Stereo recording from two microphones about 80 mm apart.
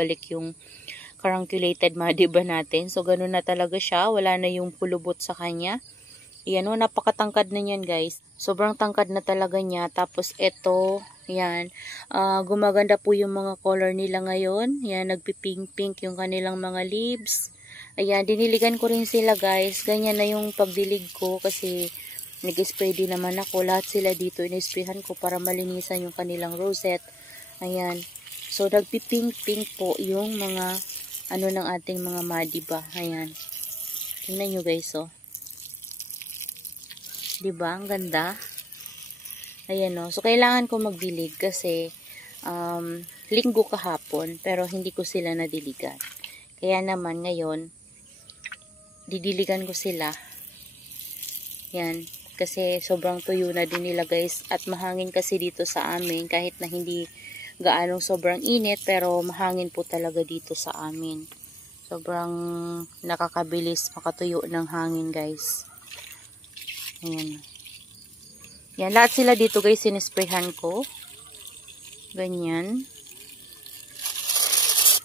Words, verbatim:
balik yung carunculated madiba natin. So, ganun na talaga siya. Wala na yung pulubot sa kanya. Yan o, napakatangkad na yan guys. Sobrang tangkad na talaga niya. Tapos ito, yan. Uh, gumaganda po yung mga color nila ngayon. Yan, nagpipink-pink yung kanilang mga leaves. Ayan, diniligan ko rin sila guys. Ganyan na yung pagdilig ko kasi nag-spray din naman ako. Lahat sila dito in-sprayhan ko para malinisan yung kanilang rosette. Ayan. So, nagpipink-pink po yung mga ano ng ating mga madiba. Ayan. Tingnan nyo guys, oh. Diba? Ang ganda. Ayan, oh. So, kailangan ko magdilig kasi um, linggo kahapon pero hindi ko sila nadiligan. Kaya naman ngayon, didiligan ko sila. Yan. Kasi sobrang tuyo na din nila guys. At mahangin kasi dito sa amin kahit na hindi gaanong sobrang init pero mahangin po talaga dito sa amin. Sobrang nakakabilis makatuyo ng hangin guys. Ayan. Yan, lahat sila dito guys sinisprayhan ko. Ganyan.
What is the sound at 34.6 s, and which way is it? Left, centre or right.
Speech, left.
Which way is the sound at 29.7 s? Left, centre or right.
Centre.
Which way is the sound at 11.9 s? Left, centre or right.
Left.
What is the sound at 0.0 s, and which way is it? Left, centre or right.
Speech, centre.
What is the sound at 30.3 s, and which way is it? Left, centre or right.
Speech, left.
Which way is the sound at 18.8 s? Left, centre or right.
Left.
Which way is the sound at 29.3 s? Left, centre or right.
Centre.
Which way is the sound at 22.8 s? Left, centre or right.
Centre.